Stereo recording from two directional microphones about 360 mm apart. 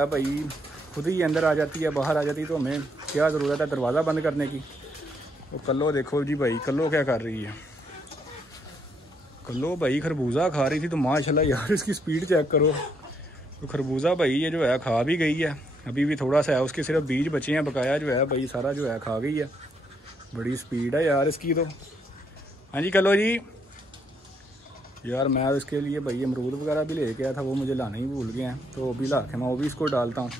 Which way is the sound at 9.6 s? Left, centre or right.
Centre.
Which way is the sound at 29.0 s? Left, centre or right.
Centre.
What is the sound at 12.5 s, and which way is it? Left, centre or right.
Speech, left.